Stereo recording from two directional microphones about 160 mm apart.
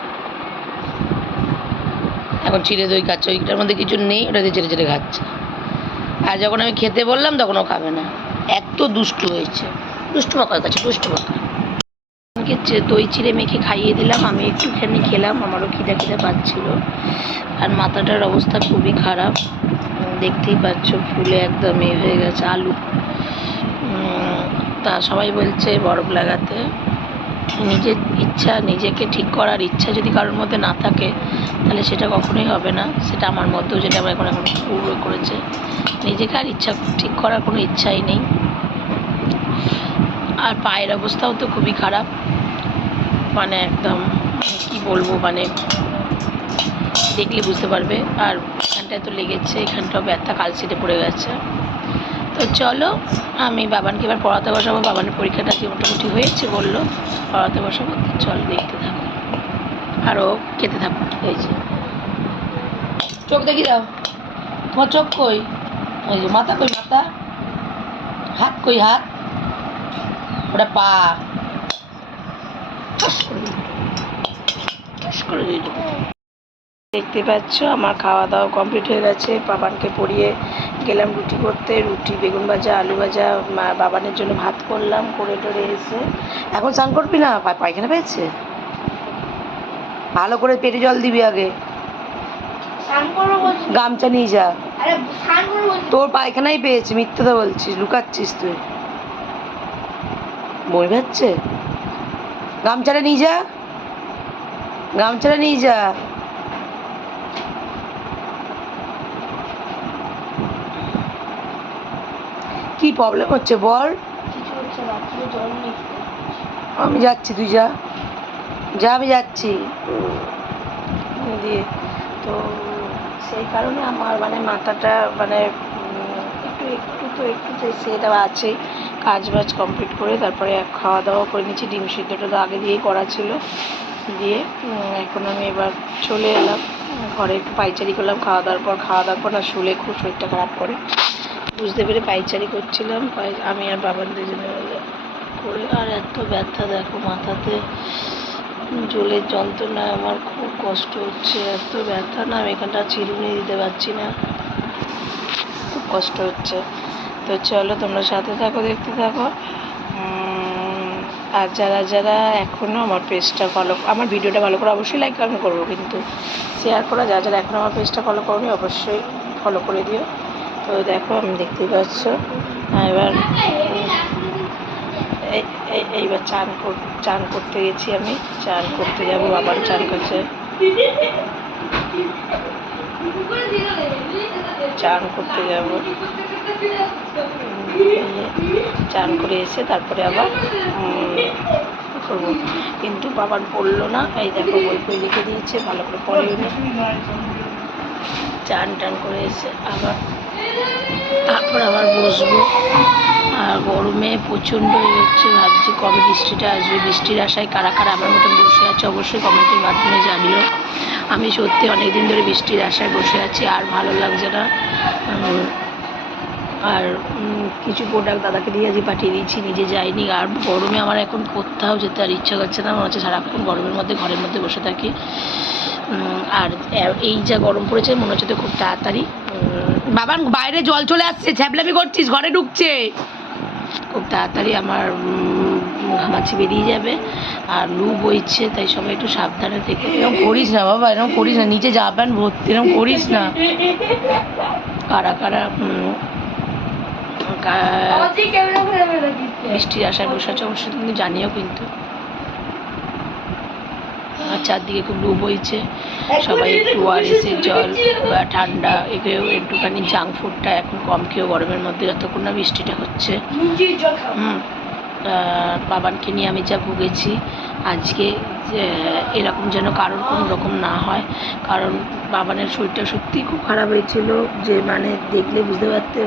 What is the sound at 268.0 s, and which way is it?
A woman's voice, 5° right (ahead or behind).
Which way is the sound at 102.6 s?
10° right (ahead or behind).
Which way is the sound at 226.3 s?
5° right (ahead or behind).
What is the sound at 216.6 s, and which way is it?
Speech, 10° right (ahead or behind).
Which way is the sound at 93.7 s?
10° right (ahead or behind).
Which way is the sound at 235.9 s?
5° right (ahead or behind).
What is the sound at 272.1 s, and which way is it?
A woman's voice, centre (ahead or behind).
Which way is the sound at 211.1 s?
Centre (ahead or behind).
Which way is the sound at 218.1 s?
15° right (ahead or behind).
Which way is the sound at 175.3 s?
10° right (ahead or behind).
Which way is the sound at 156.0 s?
5° right (ahead or behind).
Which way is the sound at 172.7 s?
10° right (ahead or behind).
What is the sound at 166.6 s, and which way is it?
Speech, 5° right (ahead or behind).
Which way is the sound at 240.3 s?
15° right (ahead or behind).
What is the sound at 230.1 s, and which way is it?
A woman's voice, 10° right (ahead or behind).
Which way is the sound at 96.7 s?
10° left (ahead or behind).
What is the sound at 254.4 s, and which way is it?
A woman's voice, centre (ahead or behind).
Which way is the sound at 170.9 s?
15° right (ahead or behind).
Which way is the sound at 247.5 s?
Centre (ahead or behind).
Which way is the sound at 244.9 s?
15° right (ahead or behind).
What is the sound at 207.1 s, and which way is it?
Speech, 5° right (ahead or behind).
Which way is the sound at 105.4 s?
10° left (ahead or behind).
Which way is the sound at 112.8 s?
10° right (ahead or behind).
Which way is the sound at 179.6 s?
10° right (ahead or behind).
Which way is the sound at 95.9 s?
10° right (ahead or behind).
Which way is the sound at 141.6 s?
Centre (ahead or behind).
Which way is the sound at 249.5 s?
10° right (ahead or behind).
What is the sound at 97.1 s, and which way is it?
Speech, 15° right (ahead or behind).